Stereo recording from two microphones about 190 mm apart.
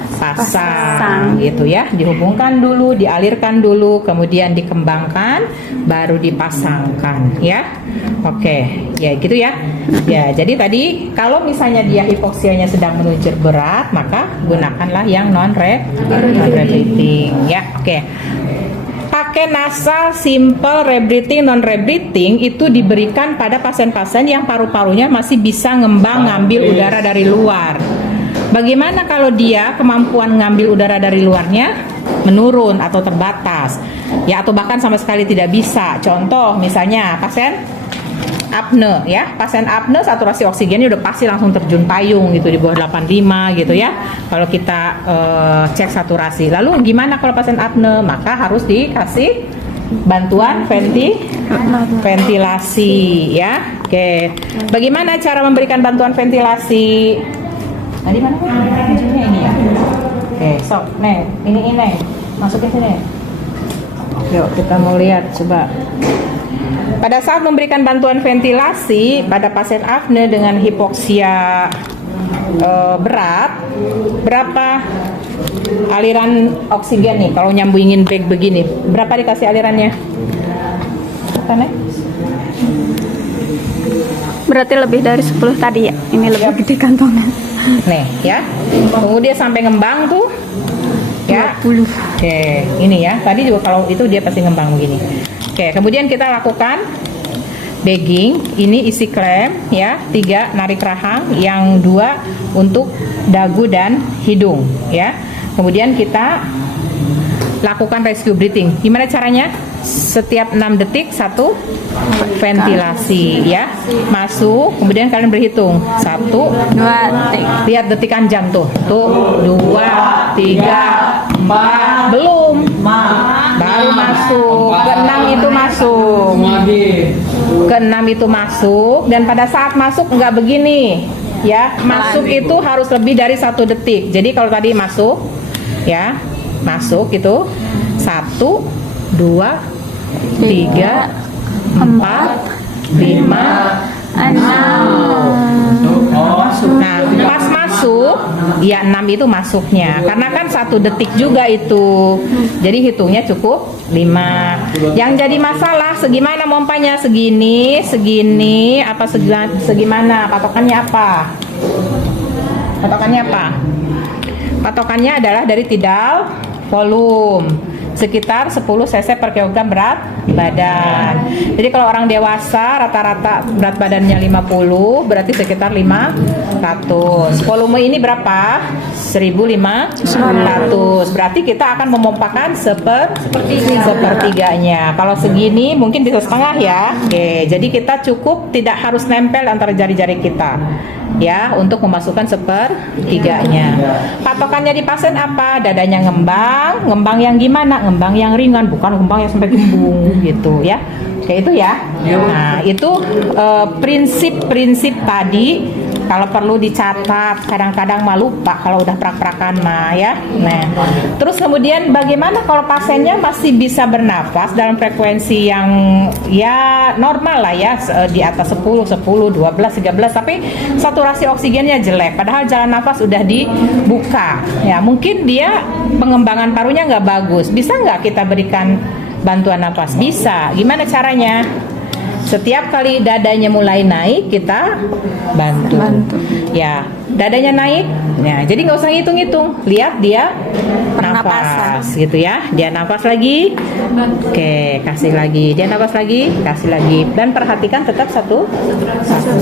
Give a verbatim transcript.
pasang gitu ya, dihubungkan dulu, dialirkan dulu, kemudian dikembangkan, baru dipasangkan ya. Oke, ya gitu ya. Ya, jadi tadi kalau misalnya dia hipoksianya sedang meluncur berat, maka gunakanlah yang non rebreathing ya. Oke. Pakai nasal simple rebreathing, non rebreathing itu diberikan pada pasien-pasien yang paru-parunya masih bisa ngembang ngambil udara dari luar. Bagaimana kalau dia kemampuan ngambil udara dari luarnya menurun atau terbatas, ya, atau bahkan sama sekali tidak bisa? Contoh misalnya pasien apne ya, pasien apne saturasi oksigennya udah pasti langsung terjun payung gitu di bawah delapan puluh lima gitu ya. Kalau kita uh, cek saturasi, lalu gimana kalau pasien apne? Maka harus dikasih bantuan venti ventilasi ya. Oke, bagaimana cara memberikan bantuan ventilasi? Tadi mana? Kuncinya ini ya. Oke, sok, Neng, ini ini, masukin sini. Yuk kita mau lihat coba. Pada saat memberikan bantuan ventilasi pada pasien apne dengan hipoksia e, berat, berapa aliran oksigen nih? Kalau nyambungin bag begini, berapa dikasih alirannya? Bukan, berarti lebih dari sepuluh tadi ya? Ini lebih ya. Gede kantongnya. Nih ya, tunggu dia sampai ngembang tuh ya. dua puluh. Oke, ini ya. Tadi juga kalau itu dia pasti ngembang begini. Oke, kemudian kita lakukan bagging. Ini isi klem ya, tiga narik rahang, yang dua untuk dagu dan hidung ya. Kemudian kita lakukan rescue breathing. Gimana caranya? Setiap enam detik satu ventilasi ya, masuk, kemudian kalian berhitung satu, dua, lihat detikan jam tuh, tuh dua, tiga, empat, belum, baru masuk, keenam itu masuk, keenam itu masuk, dan pada saat masuk nggak begini ya, masuk itu harus lebih dari satu detik. Jadi kalau tadi masuk ya, masuk itu satu, dua, tiga, empat, lima, enam. Nah, pas masuk, ya enam itu masuknya. Karena kan satu detik juga itu. Jadi hitungnya cukup lima. Yang jadi masalah, segimana mompanya? Segini, segini, apa segimana? Patokannya apa? Patokannya apa? Patokannya adalah dari tidal volume, sekitar sepuluh cc per kilogram berat badan. Jadi kalau orang dewasa rata-rata berat badannya lima puluh, berarti sekitar lima ratus. Volume ini berapa? seribu lima ratus. Berarti kita akan memompakan seper sepertiganya. Kalau segini mungkin bisa setengah ya. Oke, jadi kita cukup tidak harus nempel antara jari-jari kita ya, untuk memasukkan sepertiganya. Patokannya di pasien apa? Dadanya ngembang, ngembang yang gimana? Ngembang yang ringan, bukan ngembang yang sampai kembung gitu ya. Kayak itu ya. Nah, itu prinsip-prinsip uh, tadi. Kalau perlu dicatat, kadang-kadang mah lupa kalau udah prak-prakan mah ya. Nah, terus kemudian bagaimana kalau pasiennya masih bisa bernafas dalam frekuensi yang ya normal lah ya, di atas sepuluh, sepuluh, dua belas, tiga belas, tapi saturasi oksigennya jelek, padahal jalan nafas udah dibuka. Ya, mungkin dia pengembangan parunya nggak bagus. Bisa nggak kita berikan bantuan nafas? Bisa. Gimana caranya? Setiap kali dadanya mulai naik, kita bantu. bantu. Ya, dadanya naik. Ya, jadi nggak usah ngitung-ngitung. Lihat dia nafas, gitu ya. Dia nafas lagi. Oke, kasih lagi. Dia nafas lagi, kasih lagi. Dan perhatikan tetap satu. satu.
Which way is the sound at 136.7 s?
40° left (ahead or behind).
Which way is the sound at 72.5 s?
45° left (ahead or behind).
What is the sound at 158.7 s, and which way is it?
A woman's voice, 40° left (ahead or behind).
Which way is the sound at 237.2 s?
40° left (ahead or behind).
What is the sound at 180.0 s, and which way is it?
A woman's voice, 15° right (ahead or behind).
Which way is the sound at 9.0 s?
45° left (ahead or behind).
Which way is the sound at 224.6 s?
45° left (ahead or behind).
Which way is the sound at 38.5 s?
45° left (ahead or behind).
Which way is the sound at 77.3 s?
40° left (ahead or behind).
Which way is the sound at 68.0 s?
45° left (ahead or behind).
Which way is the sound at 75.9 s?
35° left (ahead or behind).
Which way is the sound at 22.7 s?
35° left (ahead or behind).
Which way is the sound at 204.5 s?
40° left (ahead or behind).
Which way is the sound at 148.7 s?
45° left (ahead or behind).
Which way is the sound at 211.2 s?
40° left (ahead or behind).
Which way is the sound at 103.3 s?
40° left (ahead or behind).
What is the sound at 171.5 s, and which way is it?
A woman's voice, 40° left (ahead or behind).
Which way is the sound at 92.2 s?
40° left (ahead or behind).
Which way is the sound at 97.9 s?
40° left (ahead or behind).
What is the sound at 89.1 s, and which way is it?
A woman's voice, 50° left (ahead or behind).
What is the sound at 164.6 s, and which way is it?
A woman's voice, 50° left (ahead or behind).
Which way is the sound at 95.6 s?
40° left (ahead or behind).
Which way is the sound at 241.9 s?
40° left (ahead or behind).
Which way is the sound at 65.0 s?
45° left (ahead or behind).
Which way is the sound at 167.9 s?
45° left (ahead or behind).